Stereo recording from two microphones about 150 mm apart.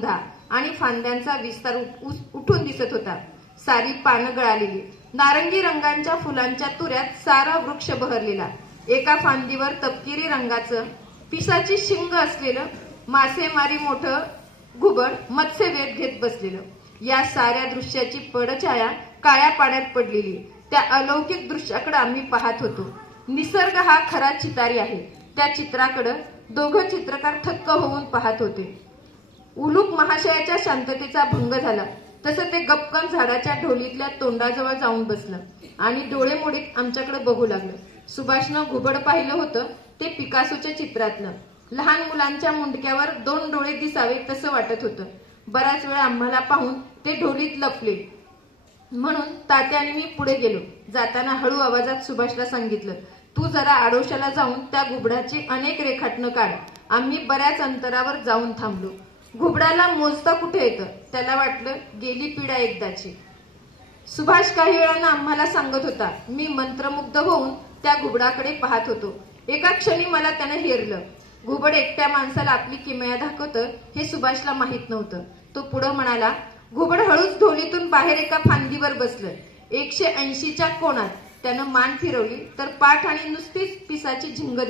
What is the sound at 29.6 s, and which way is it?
A woman's voice, 30° left (ahead or behind).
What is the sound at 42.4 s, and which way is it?
A woman's voice, 35° left (ahead or behind).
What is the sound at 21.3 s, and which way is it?
A woman's voice, 25° left (ahead or behind).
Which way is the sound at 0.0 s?
25° left (ahead or behind).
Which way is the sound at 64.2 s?
30° left (ahead or behind).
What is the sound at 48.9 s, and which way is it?
A woman's voice, 30° left (ahead or behind).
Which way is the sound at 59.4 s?
30° left (ahead or behind).